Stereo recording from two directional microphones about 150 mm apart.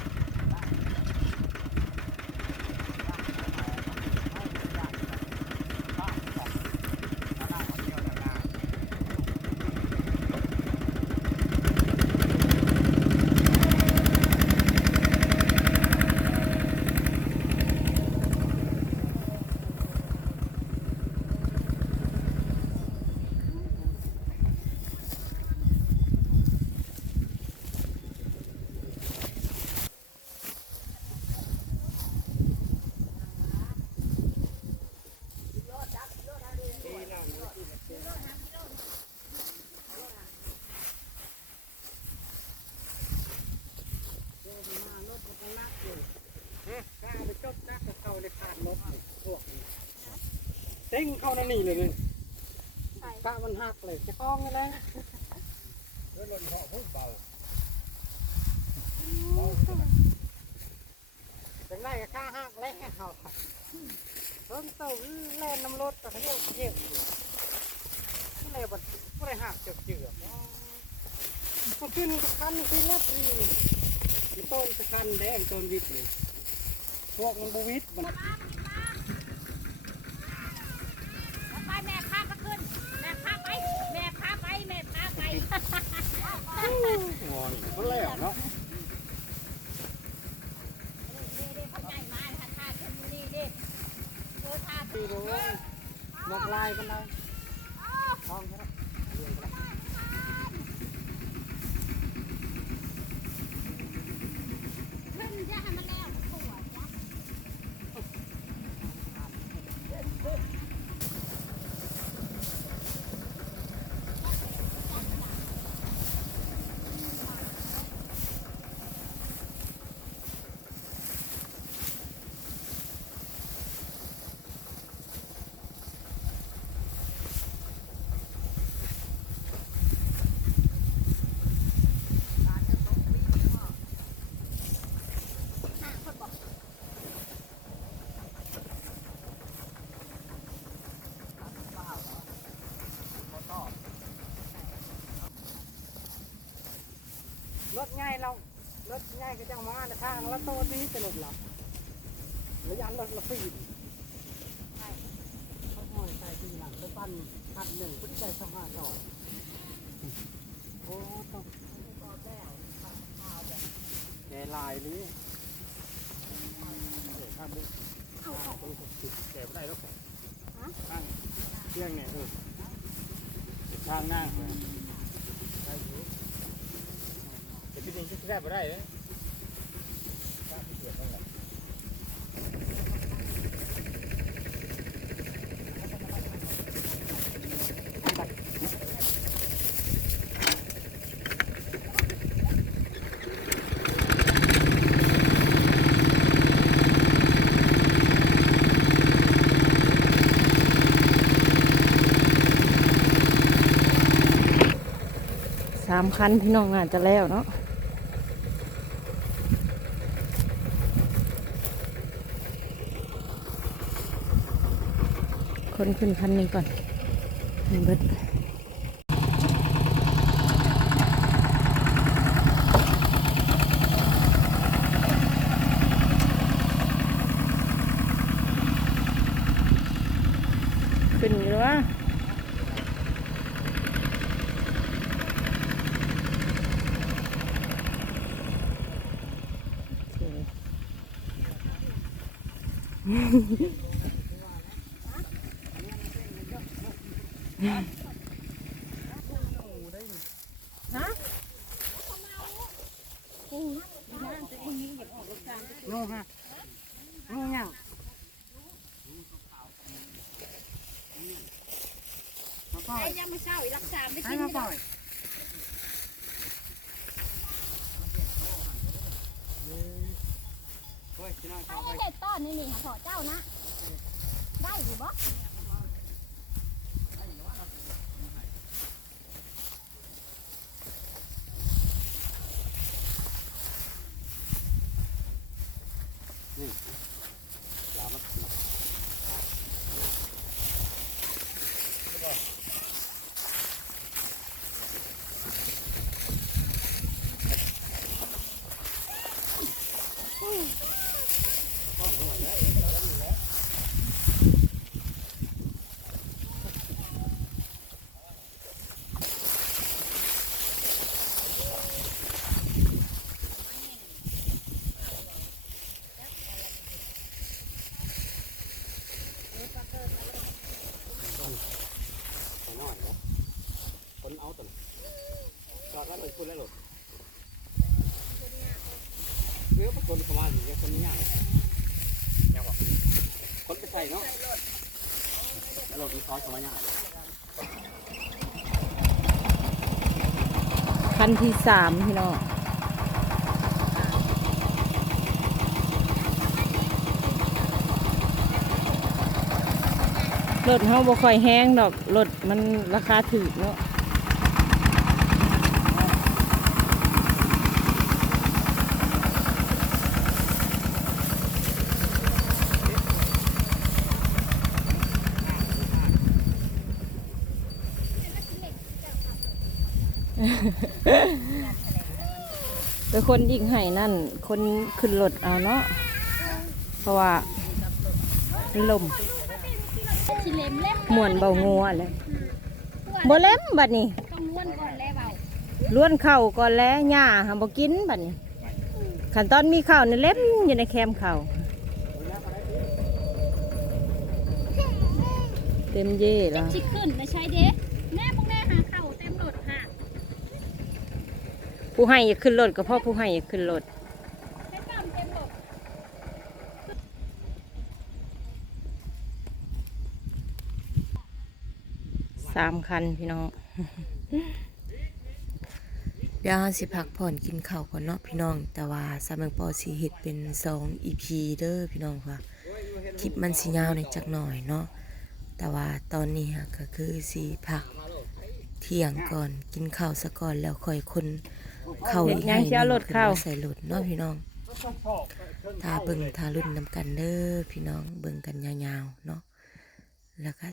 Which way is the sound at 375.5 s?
25° left (ahead or behind).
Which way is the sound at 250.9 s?
15° left (ahead or behind).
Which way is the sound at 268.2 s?
25° right (ahead or behind).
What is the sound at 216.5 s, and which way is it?
Speech, centre (ahead or behind).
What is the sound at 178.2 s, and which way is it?
Speech, 30° left (ahead or behind).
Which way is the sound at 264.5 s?
80° left.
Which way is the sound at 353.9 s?
5° right (ahead or behind).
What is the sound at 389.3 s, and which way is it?
Speech, 20° right (ahead or behind).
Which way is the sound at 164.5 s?
10° left (ahead or behind).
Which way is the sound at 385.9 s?
15° right (ahead or behind).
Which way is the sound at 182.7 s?
80° right.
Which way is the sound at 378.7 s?
15° left (ahead or behind).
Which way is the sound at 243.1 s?
15° left (ahead or behind).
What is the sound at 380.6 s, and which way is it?
A child's voice, 90° right.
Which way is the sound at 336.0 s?
10° right (ahead or behind).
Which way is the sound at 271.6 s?
20° left (ahead or behind).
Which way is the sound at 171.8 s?
20° left (ahead or behind).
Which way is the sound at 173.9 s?
25° left (ahead or behind).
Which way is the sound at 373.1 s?
30° right (ahead or behind).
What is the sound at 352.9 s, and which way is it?
Speech, 30° right (ahead or behind).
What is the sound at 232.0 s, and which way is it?
Engine, 5° left (ahead or behind).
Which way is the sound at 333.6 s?
55° right (ahead or behind).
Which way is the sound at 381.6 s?
15° right (ahead or behind).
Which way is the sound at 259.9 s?
75° right (ahead or behind).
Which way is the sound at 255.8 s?
15° left (ahead or behind).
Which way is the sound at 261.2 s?
55° right (ahead or behind).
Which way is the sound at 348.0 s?
35° right (ahead or behind).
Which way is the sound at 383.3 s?
25° right (ahead or behind).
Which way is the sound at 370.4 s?
30° right (ahead or behind).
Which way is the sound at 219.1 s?
45° left (ahead or behind).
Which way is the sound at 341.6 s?
20° right (ahead or behind).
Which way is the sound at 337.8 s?
55° right (ahead or behind).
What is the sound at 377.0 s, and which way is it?
Speech, 10° left (ahead or behind).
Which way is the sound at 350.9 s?
40° right (ahead or behind).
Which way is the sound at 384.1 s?
60° right (ahead or behind).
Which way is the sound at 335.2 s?
50° left (ahead or behind).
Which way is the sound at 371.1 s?
25° right (ahead or behind).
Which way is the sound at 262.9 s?
55° left (ahead or behind).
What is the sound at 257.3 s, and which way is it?
Speech, 15° left (ahead or behind).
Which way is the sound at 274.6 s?
25° left (ahead or behind).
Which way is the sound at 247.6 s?
Centre (ahead or behind).